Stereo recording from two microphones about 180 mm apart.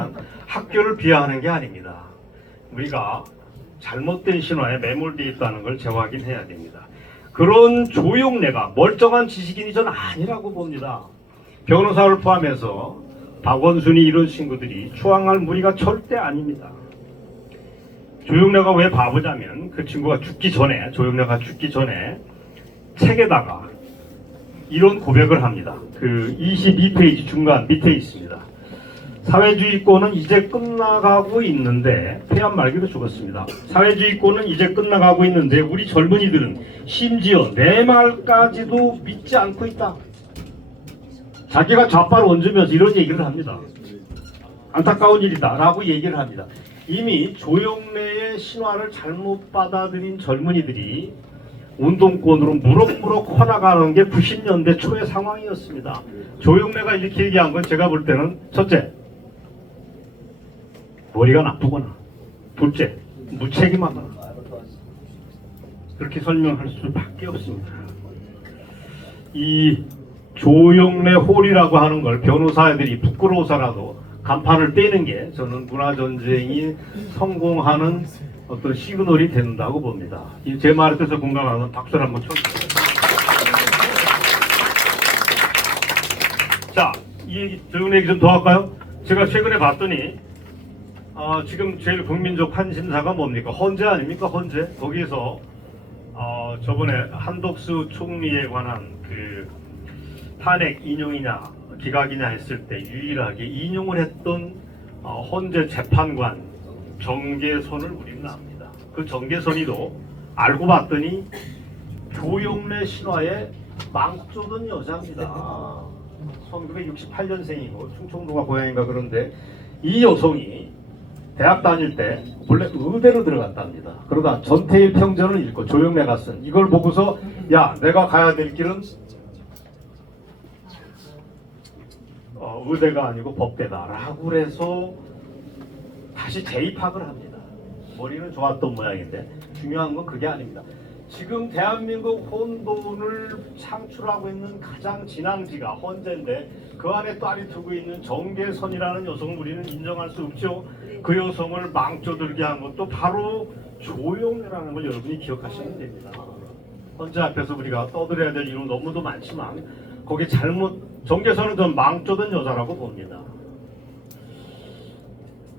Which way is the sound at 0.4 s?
10° left (ahead or behind).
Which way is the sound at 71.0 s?
10° left (ahead or behind).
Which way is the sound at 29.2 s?
15° left (ahead or behind).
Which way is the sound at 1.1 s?
15° left (ahead or behind).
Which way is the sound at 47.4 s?
25° left (ahead or behind).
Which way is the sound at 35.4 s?
30° left (ahead or behind).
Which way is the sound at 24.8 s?
10° left (ahead or behind).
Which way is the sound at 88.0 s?
10° left (ahead or behind).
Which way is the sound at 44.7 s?
25° left (ahead or behind).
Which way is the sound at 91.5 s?
15° left (ahead or behind).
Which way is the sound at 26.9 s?
20° left (ahead or behind).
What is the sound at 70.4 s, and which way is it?
Speech, 15° left (ahead or behind).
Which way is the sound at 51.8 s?
10° left (ahead or behind).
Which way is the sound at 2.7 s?
5° left (ahead or behind).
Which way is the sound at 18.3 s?
5° left (ahead or behind).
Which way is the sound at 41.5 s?
25° left (ahead or behind).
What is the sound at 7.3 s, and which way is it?
A man's voice, 5° left (ahead or behind).